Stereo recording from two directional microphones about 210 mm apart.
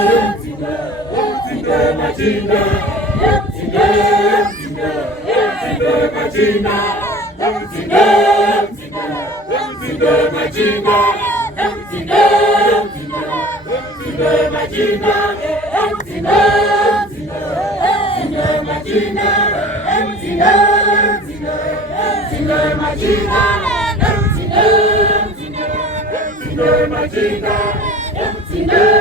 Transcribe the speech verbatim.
Majina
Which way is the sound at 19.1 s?
35° left (ahead or behind).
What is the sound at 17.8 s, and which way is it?
Crowd, 25° left (ahead or behind).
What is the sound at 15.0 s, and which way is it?
Choir, 5° left (ahead or behind).